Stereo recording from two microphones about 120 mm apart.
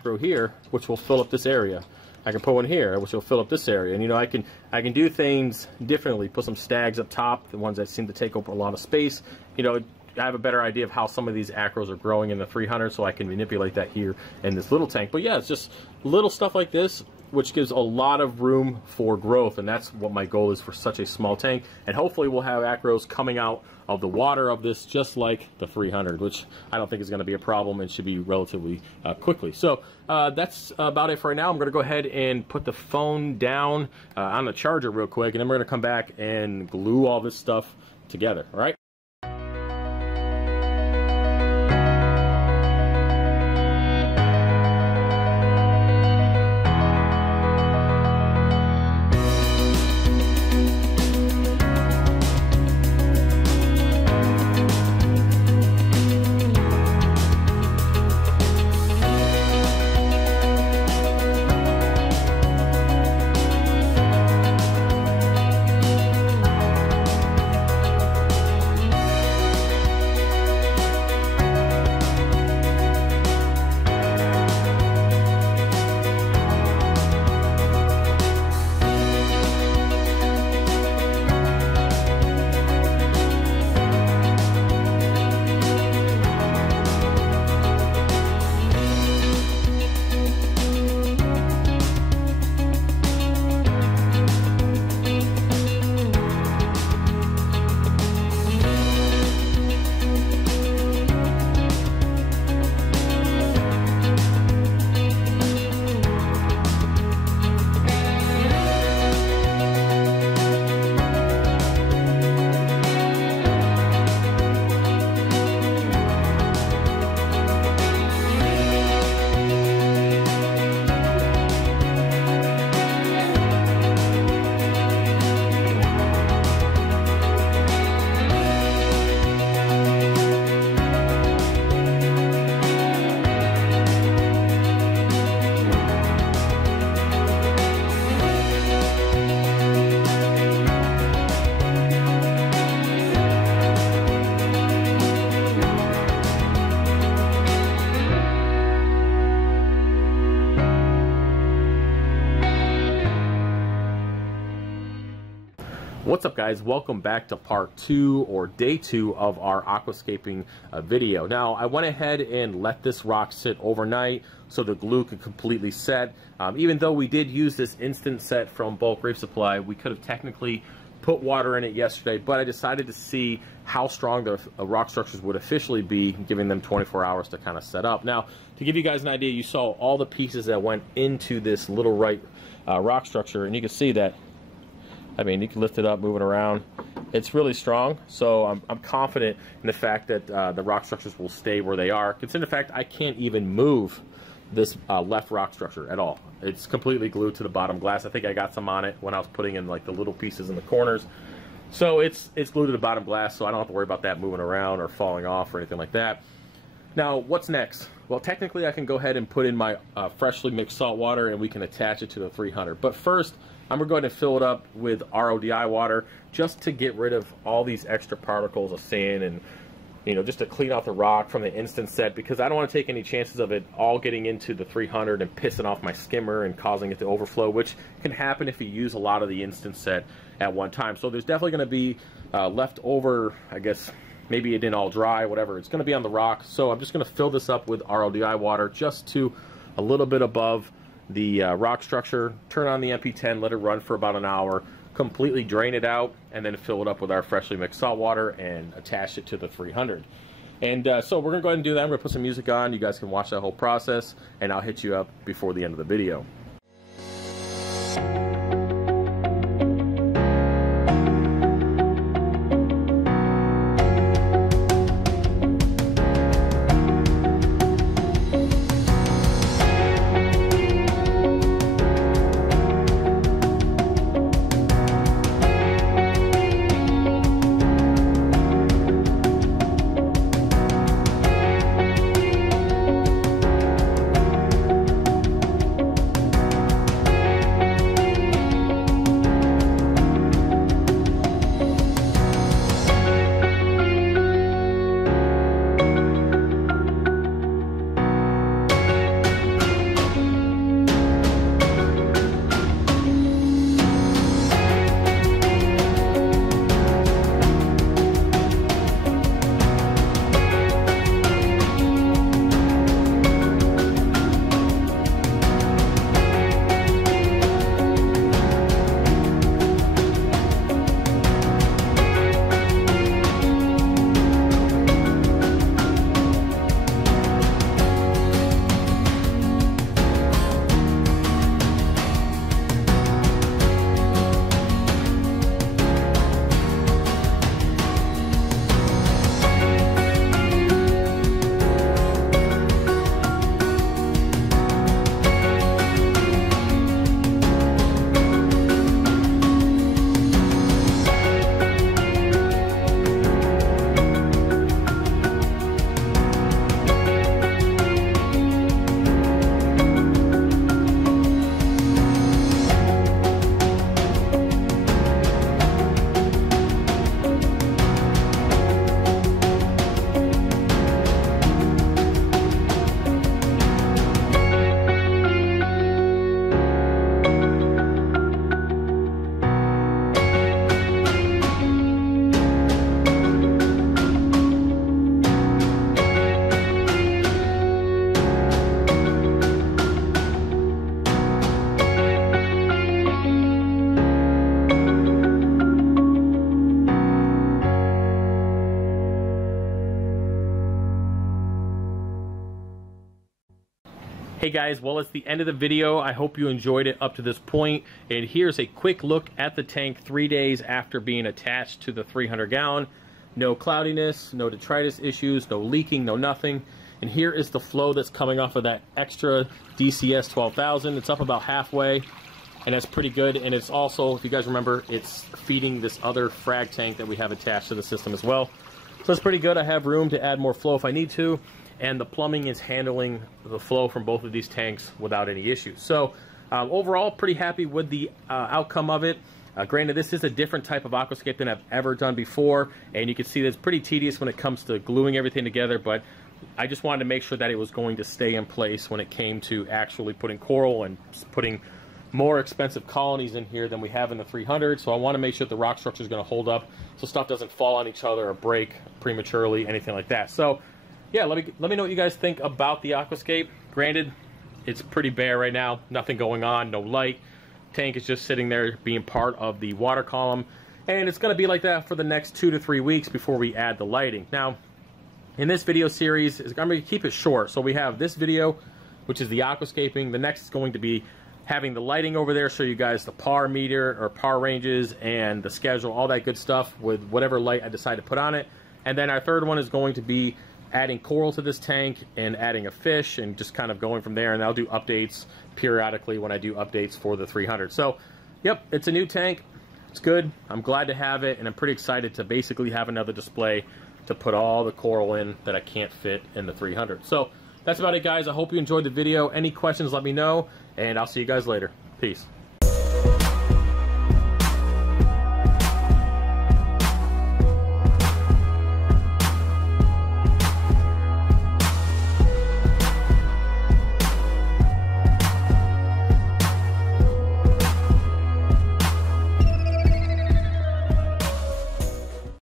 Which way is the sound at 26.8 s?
35° left (ahead or behind).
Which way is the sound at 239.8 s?
25° left (ahead or behind).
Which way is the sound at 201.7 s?
5° left (ahead or behind).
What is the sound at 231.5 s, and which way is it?
Speech, 30° left (ahead or behind).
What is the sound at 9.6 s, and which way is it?
Speech, 15° left (ahead or behind).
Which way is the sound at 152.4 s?
Centre (ahead or behind).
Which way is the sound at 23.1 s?
25° left (ahead or behind).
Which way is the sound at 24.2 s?
40° left (ahead or behind).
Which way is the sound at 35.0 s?
40° left (ahead or behind).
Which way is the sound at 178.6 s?
70° left (ahead or behind).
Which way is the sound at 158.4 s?
25° left (ahead or behind).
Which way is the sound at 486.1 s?
30° left (ahead or behind).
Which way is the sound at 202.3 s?
20° left (ahead or behind).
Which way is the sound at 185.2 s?
40° left (ahead or behind).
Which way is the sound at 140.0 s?
Centre (ahead or behind).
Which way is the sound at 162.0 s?
30° left (ahead or behind).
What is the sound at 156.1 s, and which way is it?
Speech, 25° left (ahead or behind).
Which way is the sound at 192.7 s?
40° left (ahead or behind).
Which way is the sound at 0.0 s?
35° left (ahead or behind).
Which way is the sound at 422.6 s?
55° left (ahead or behind).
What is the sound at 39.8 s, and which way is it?
Music, 5° right (ahead or behind).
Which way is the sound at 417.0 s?
30° left (ahead or behind).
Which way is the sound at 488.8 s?
10° left (ahead or behind).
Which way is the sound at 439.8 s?
20° left (ahead or behind).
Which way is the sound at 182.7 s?
55° left (ahead or behind).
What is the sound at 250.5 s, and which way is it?
Speech, 60° left (ahead or behind).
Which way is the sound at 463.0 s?
15° left (ahead or behind).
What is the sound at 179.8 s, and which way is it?
Speech, 45° left (ahead or behind).